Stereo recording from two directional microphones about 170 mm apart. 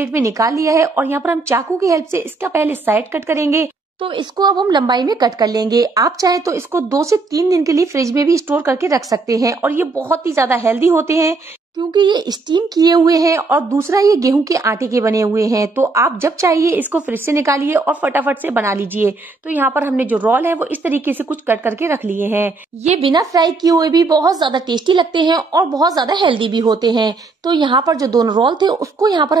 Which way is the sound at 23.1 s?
25° right (ahead or behind).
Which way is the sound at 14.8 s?
15° right (ahead or behind).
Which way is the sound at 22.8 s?
40° right (ahead or behind).